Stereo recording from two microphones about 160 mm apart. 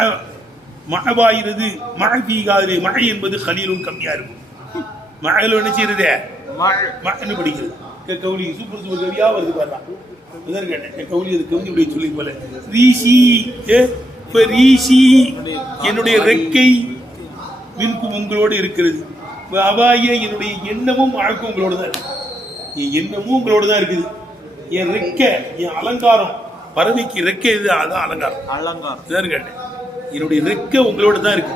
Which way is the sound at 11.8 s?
15° right (ahead or behind).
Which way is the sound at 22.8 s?
20° right (ahead or behind).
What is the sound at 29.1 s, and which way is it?
A man's voice, centre (ahead or behind).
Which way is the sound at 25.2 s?
10° right (ahead or behind).